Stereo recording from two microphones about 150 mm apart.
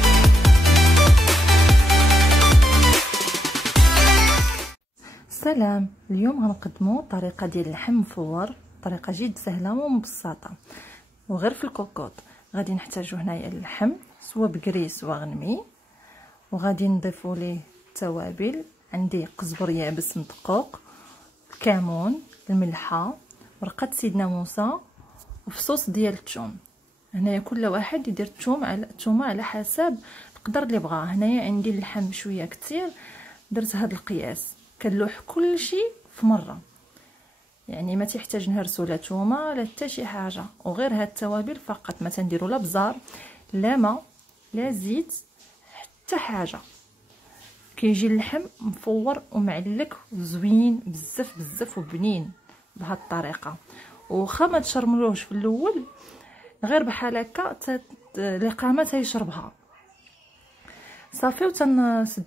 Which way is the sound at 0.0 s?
Centre (ahead or behind).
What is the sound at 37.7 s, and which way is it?
Speech, 10° left (ahead or behind).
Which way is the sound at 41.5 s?
10° left (ahead or behind).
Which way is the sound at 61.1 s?
10° left (ahead or behind).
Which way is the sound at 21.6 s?
15° left (ahead or behind).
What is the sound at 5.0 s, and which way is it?
A woman's voice, 20° left (ahead or behind).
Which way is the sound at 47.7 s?
5° left (ahead or behind).